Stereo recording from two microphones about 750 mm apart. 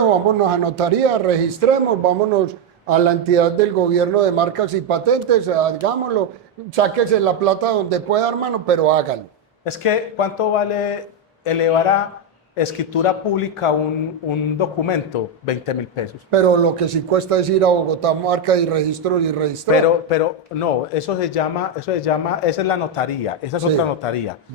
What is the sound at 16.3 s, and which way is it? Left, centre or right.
A man's voice, right.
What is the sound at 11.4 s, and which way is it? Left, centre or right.
Speech, left.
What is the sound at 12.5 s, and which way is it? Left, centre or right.
Speech, left.